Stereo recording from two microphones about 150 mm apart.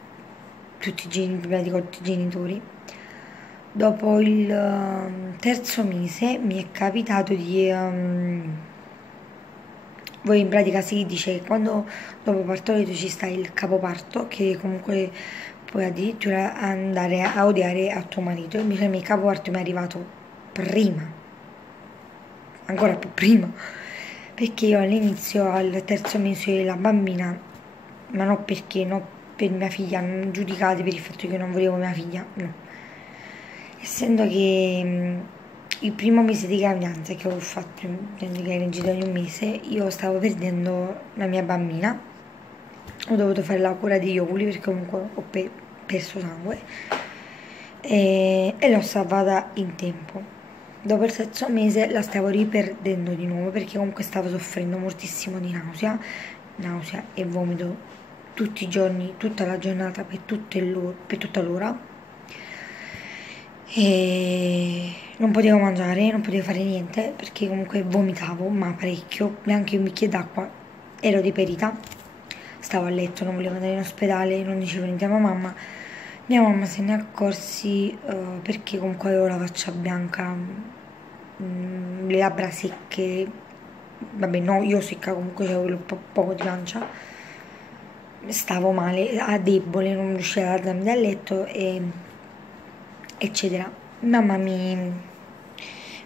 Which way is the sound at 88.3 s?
5° right (ahead or behind).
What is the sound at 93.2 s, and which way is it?
A woman's voice, 5° right (ahead or behind).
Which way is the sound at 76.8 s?
5° right (ahead or behind).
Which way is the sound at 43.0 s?
5° right (ahead or behind).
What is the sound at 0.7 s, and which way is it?
A woman's voice, centre (ahead or behind).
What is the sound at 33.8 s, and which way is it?
Speech, 5° right (ahead or behind).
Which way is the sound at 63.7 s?
50° left (ahead or behind).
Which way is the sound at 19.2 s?
5° right (ahead or behind).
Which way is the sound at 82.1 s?
Centre (ahead or behind).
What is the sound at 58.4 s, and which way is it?
A woman's voice, 5° right (ahead or behind).